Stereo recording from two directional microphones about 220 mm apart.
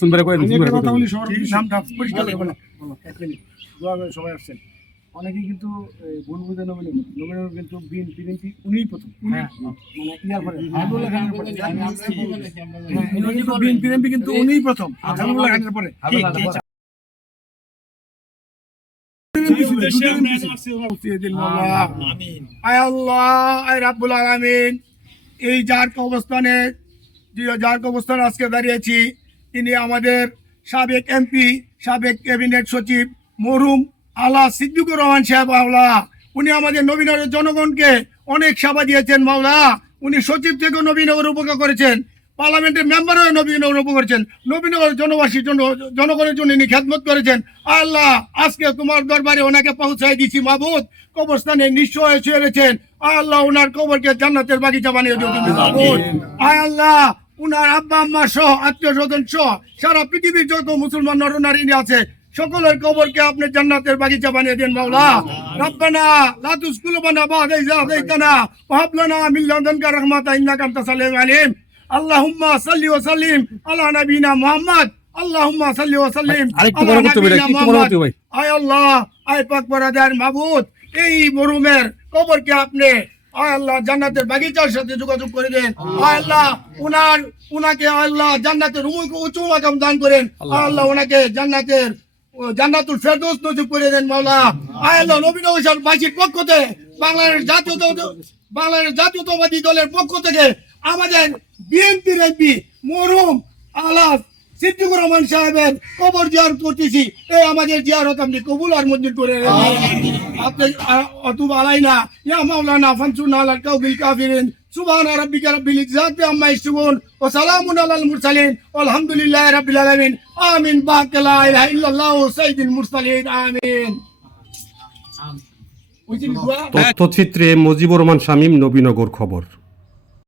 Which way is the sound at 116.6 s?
10° right (ahead or behind).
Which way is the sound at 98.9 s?
5° right (ahead or behind).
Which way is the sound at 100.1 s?
30° right (ahead or behind).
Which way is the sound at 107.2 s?
30° right (ahead or behind).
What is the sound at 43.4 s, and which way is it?
A man's voice, 5° right (ahead or behind).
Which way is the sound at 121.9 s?
5° right (ahead or behind).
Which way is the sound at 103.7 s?
40° right (ahead or behind).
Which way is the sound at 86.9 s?
5° right (ahead or behind).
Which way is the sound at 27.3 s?
5° right (ahead or behind).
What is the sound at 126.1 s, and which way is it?
A man's voice, 30° right (ahead or behind).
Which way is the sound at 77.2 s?
15° left (ahead or behind).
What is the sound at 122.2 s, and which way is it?
A man's voice, 25° right (ahead or behind).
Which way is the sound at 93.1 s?
10° right (ahead or behind).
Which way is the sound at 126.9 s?
10° right (ahead or behind).